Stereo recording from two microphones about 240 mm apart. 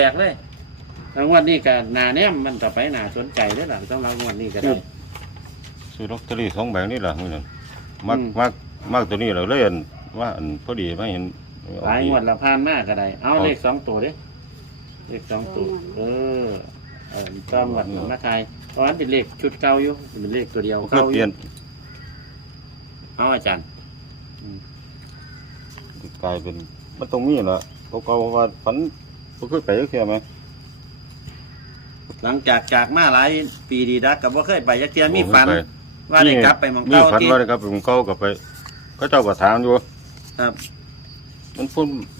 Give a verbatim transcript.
แตกเลยทั้งวันนี้ก็หนาแนมมันต่อไปหนาสนใจด้วยหลังต้องรับวันนี้ก็ได้ซื้อลอตเตอรี่สองใบนี่แหละมือหนึ่งมากมากมากตัวนี้เราเล่นว่าอันพอดีไม่เห็นหลายงวดละพันมากก็ได้เอาเลขสองตัวดิเลขสองตัวเออเออจอมวัดของนาไทยเพราะฉะนั้นเป็นเลขชุดเก่าอยู่เป็นเลขตัวเดียวเก่าอยู่เอาอาจารย์กลายเป็นมันตรงนี้แหละเขาเก่าว่าฝันเขาเคยไปก็แค่ไหมหลังจากจากมาหลายปีดีดักกับว่าเคยไปยักเทียมีฝันว่าได้กลับไปมองเก้าที่มีฝันว่าได้กลับไปมองเก้ากับไปเขาเจ้าก็ถามอยู่ครับมันพุ่น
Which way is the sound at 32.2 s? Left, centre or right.
Right.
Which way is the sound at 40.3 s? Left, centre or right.
Right.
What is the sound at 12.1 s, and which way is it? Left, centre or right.
Speech, right.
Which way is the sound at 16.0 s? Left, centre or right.
Right.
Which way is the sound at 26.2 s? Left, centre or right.
Centre.